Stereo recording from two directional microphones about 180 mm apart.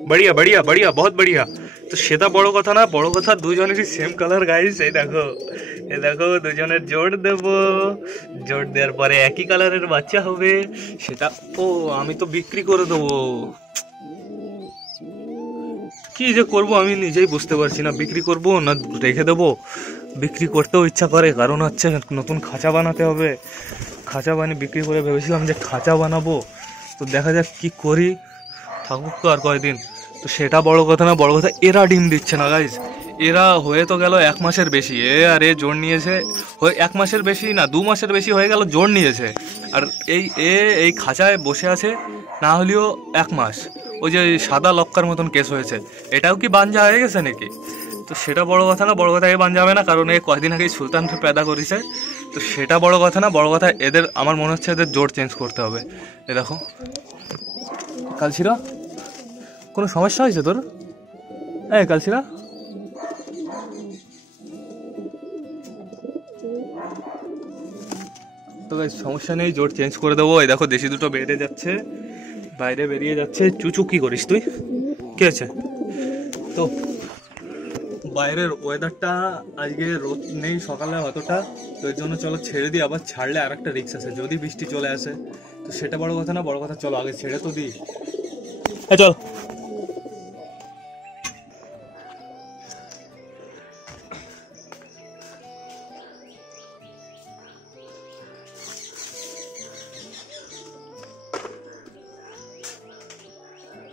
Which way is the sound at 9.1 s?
5° right (ahead or behind).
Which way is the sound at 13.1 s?
Centre (ahead or behind).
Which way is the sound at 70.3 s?
5° right (ahead or behind).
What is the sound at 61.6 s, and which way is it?
Speech, 10° right (ahead or behind).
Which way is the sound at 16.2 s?
Centre (ahead or behind).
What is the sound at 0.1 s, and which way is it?
A man's voice, centre (ahead or behind).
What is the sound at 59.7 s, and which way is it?
Speech, 15° right (ahead or behind).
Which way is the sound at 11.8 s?
25° right (ahead or behind).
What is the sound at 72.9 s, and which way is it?
A man's voice, 25° left (ahead or behind).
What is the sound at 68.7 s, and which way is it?
Speech, 25° right (ahead or behind).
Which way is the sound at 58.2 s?
5° left (ahead or behind).